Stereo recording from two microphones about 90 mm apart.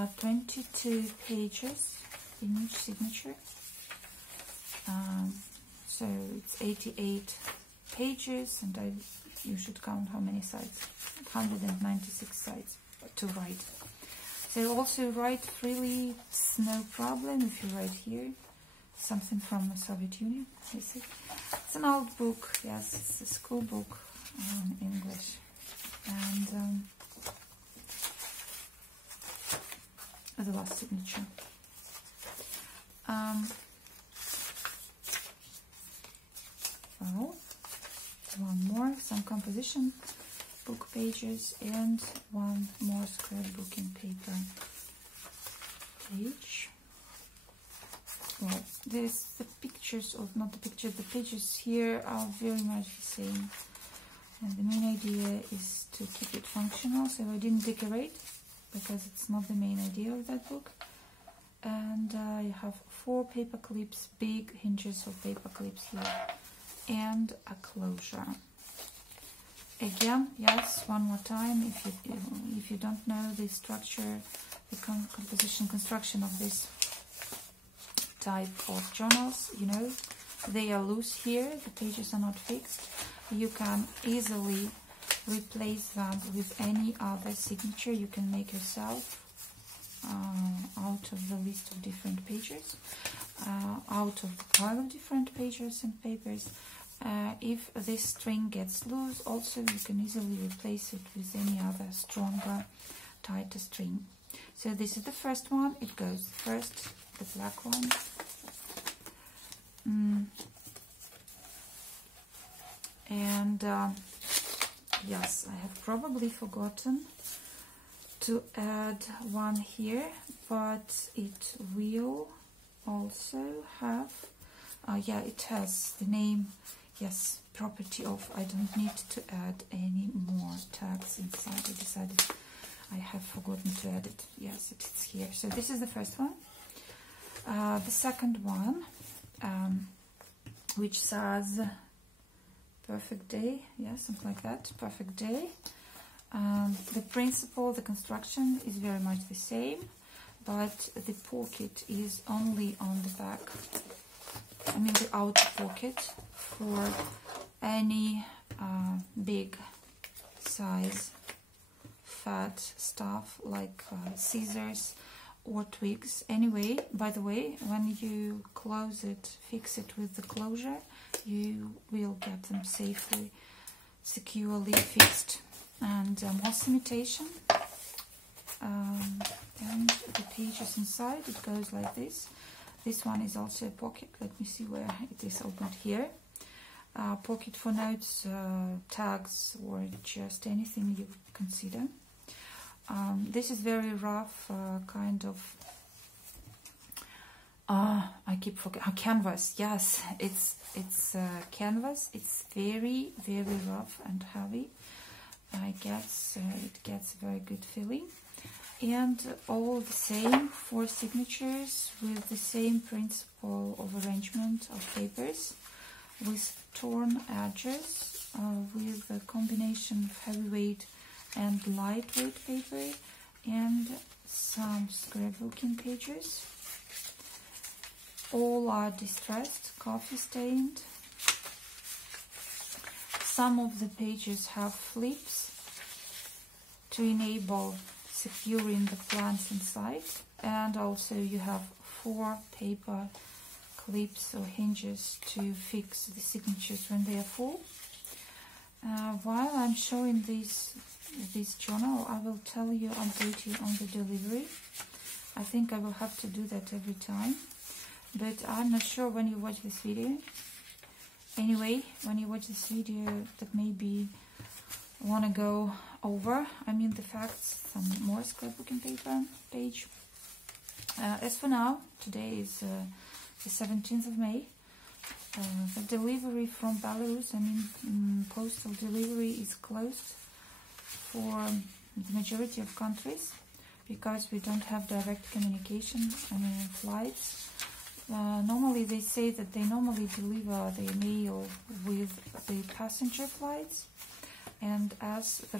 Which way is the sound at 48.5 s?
10° left (ahead or behind).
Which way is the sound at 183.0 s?
10° left (ahead or behind).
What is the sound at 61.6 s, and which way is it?
Speech, 15° left (ahead or behind).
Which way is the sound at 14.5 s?
20° left (ahead or behind).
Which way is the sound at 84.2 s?
15° left (ahead or behind).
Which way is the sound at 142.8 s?
20° left (ahead or behind).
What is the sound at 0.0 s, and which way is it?
Speech, 20° left (ahead or behind).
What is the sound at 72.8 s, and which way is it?
Speech, 15° left (ahead or behind).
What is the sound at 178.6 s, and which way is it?
Speech, 15° left (ahead or behind).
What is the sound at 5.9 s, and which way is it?
Speech, 20° left (ahead or behind).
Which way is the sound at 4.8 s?
15° left (ahead or behind).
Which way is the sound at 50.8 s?
15° left (ahead or behind).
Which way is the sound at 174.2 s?
Centre (ahead or behind).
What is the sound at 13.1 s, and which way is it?
Speech, 20° left (ahead or behind).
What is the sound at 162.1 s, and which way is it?
Speech, 5° left (ahead or behind).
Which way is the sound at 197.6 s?
15° left (ahead or behind).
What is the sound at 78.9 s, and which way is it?
Speech, 15° left (ahead or behind).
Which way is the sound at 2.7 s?
20° left (ahead or behind).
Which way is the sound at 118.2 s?
20° right (ahead or behind).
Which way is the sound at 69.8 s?
15° left (ahead or behind).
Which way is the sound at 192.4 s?
Centre (ahead or behind).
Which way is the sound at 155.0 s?
5° left (ahead or behind).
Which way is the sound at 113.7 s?
5° left (ahead or behind).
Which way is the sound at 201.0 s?
15° left (ahead or behind).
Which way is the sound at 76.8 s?
20° left (ahead or behind).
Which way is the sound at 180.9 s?
10° left (ahead or behind).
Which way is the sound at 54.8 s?
20° left (ahead or behind).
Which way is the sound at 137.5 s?
Centre (ahead or behind).